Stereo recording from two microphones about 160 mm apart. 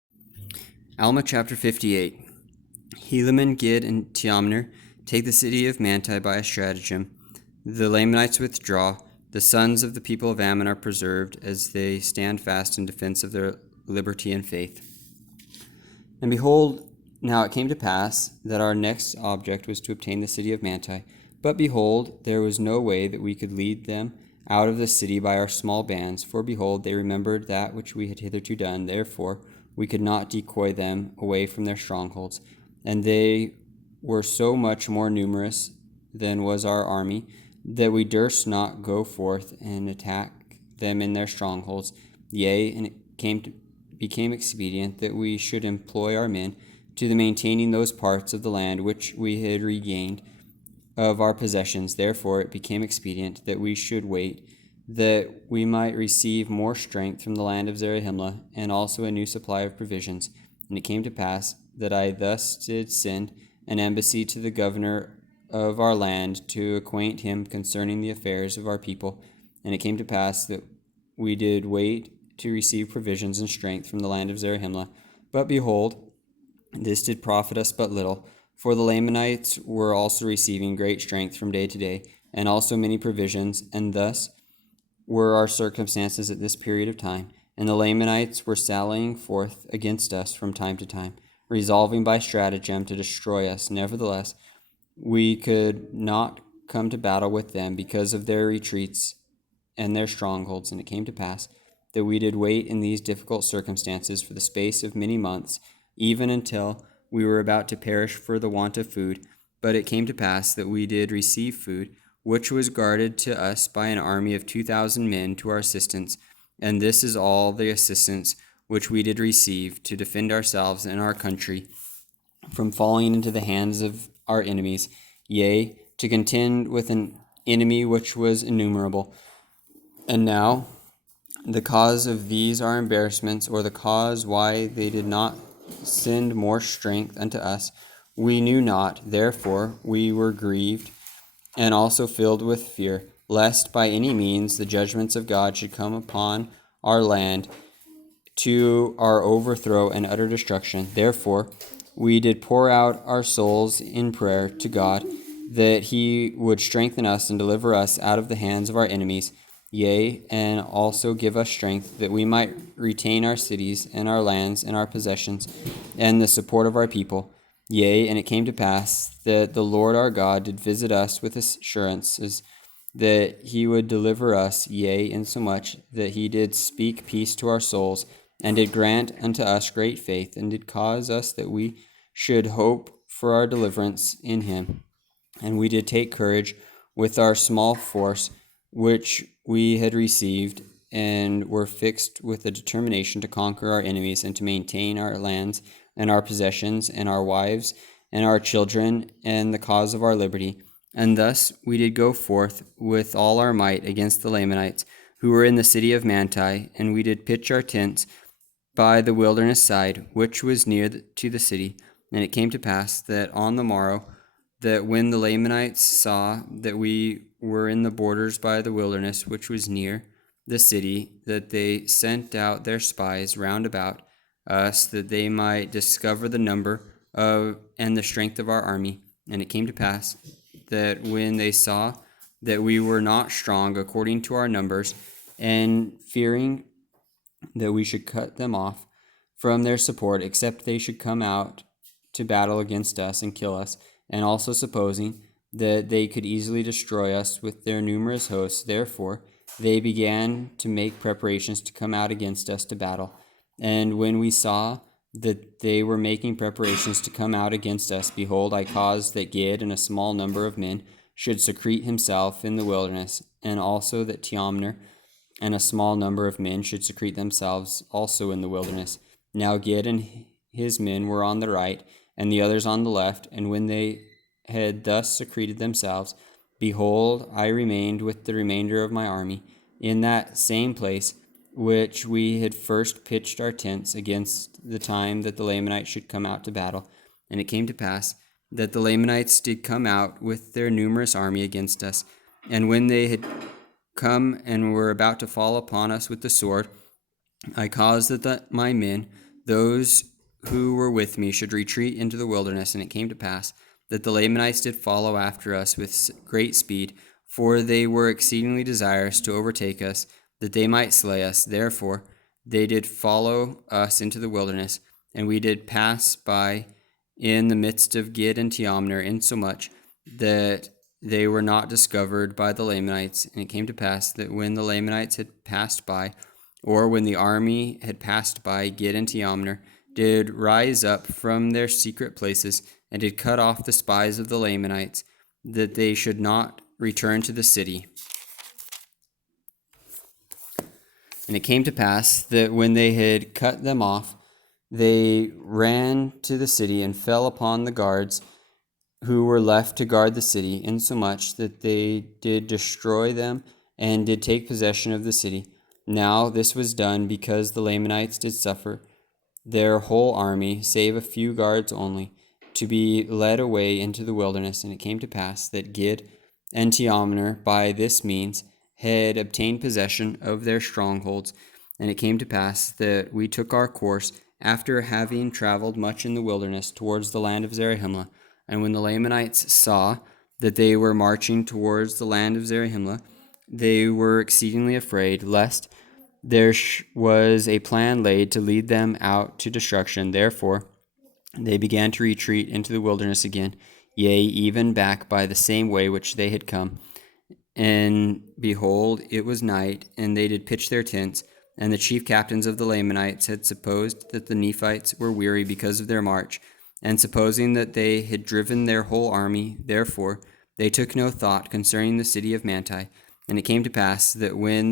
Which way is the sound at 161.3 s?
30° left (ahead or behind).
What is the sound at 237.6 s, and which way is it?
Speech, 30° left (ahead or behind).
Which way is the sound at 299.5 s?
75° left (ahead or behind).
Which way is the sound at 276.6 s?
35° left (ahead or behind).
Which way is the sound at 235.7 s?
30° left (ahead or behind).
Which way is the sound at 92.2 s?
30° left (ahead or behind).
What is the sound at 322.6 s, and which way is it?
Speech, 80° left.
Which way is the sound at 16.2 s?
20° left (ahead or behind).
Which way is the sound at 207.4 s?
65° left (ahead or behind).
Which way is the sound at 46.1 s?
35° left (ahead or behind).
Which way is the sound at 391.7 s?
45° left (ahead or behind).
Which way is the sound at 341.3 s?
75° left (ahead or behind).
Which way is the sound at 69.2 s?
35° left (ahead or behind).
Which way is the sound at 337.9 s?
Centre (ahead or behind).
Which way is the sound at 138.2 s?
25° left (ahead or behind).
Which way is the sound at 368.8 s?
40° left (ahead or behind).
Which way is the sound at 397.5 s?
70° left (ahead or behind).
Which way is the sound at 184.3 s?
40° left (ahead or behind).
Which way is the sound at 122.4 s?
35° left (ahead or behind).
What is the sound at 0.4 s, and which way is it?
Speech, 65° left (ahead or behind).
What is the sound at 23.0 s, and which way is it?
Speech, 35° left (ahead or behind).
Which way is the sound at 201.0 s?
65° left (ahead or behind).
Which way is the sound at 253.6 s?
35° left (ahead or behind).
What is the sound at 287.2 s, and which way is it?
Speech, 65° left (ahead or behind).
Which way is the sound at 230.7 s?
75° left (ahead or behind).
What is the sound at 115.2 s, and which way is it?
Speech, 70° left (ahead or behind).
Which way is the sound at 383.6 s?
65° left (ahead or behind).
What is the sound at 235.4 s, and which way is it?
Speech, 45° left (ahead or behind).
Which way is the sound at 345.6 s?
25° left (ahead or behind).